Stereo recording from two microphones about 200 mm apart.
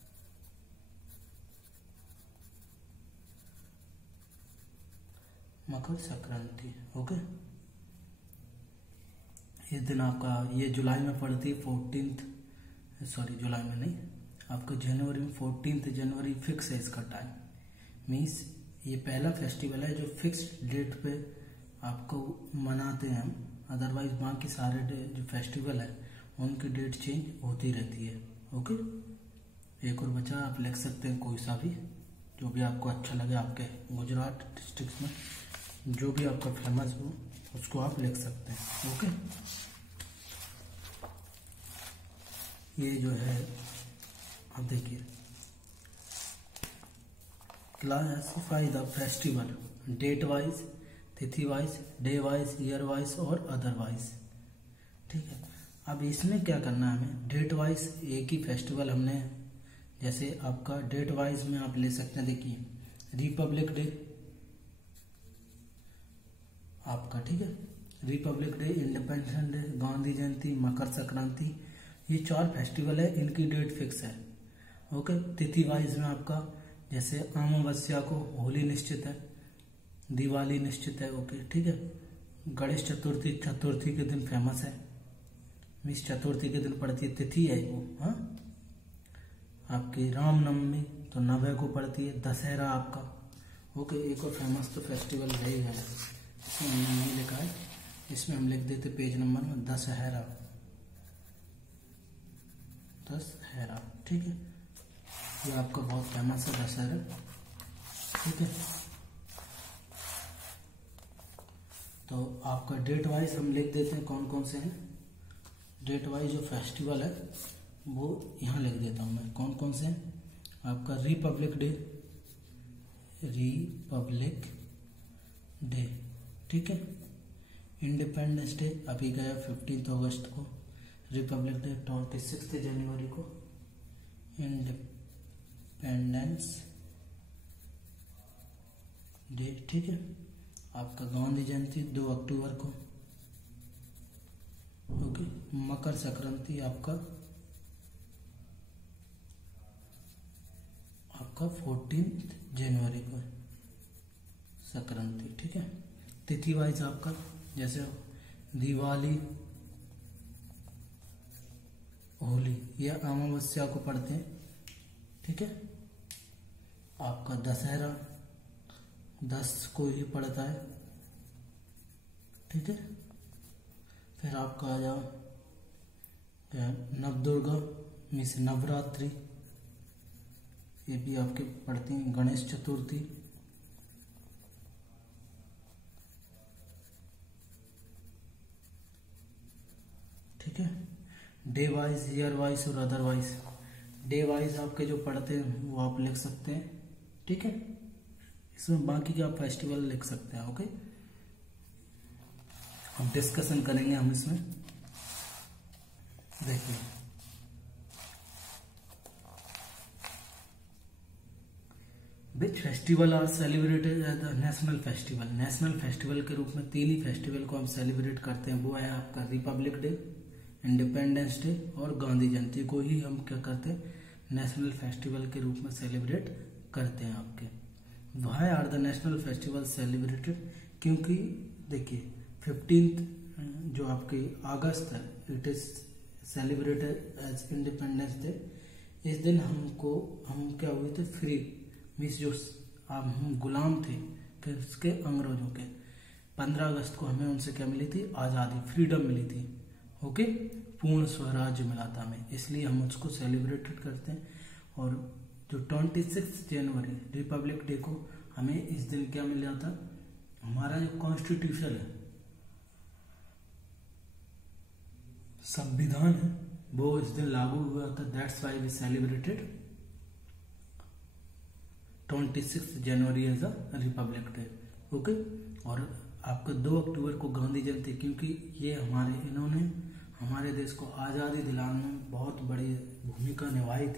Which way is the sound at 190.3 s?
15° left (ahead or behind).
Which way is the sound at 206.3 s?
15° left (ahead or behind).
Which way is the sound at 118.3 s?
30° left (ahead or behind).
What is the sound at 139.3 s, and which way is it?
A man's voice, 30° left (ahead or behind).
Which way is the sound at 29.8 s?
10° left (ahead or behind).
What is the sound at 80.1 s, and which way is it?
Speech, 10° left (ahead or behind).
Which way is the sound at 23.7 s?
15° left (ahead or behind).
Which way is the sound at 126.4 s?
30° left (ahead or behind).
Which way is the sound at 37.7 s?
10° left (ahead or behind).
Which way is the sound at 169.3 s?
15° left (ahead or behind).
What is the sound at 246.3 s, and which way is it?
A man's voice, 5° left (ahead or behind).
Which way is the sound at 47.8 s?
15° left (ahead or behind).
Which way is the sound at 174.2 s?
25° left (ahead or behind).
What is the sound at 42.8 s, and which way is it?
A man's voice, 15° left (ahead or behind).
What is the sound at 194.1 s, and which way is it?
A man's voice, centre (ahead or behind).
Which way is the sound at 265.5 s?
15° left (ahead or behind).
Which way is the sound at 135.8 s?
30° left (ahead or behind).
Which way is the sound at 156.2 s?
15° left (ahead or behind).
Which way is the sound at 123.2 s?
30° left (ahead or behind).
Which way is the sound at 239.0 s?
20° left (ahead or behind).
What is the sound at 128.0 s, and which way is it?
A man's voice, 30° left (ahead or behind).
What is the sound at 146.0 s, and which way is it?
A man's voice, 30° left (ahead or behind).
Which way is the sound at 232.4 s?
15° left (ahead or behind).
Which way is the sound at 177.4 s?
15° left (ahead or behind).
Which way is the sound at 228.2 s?
10° left (ahead or behind).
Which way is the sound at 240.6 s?
15° left (ahead or behind).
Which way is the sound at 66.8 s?
15° left (ahead or behind).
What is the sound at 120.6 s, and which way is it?
A man's voice, 30° left (ahead or behind).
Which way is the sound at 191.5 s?
15° left (ahead or behind).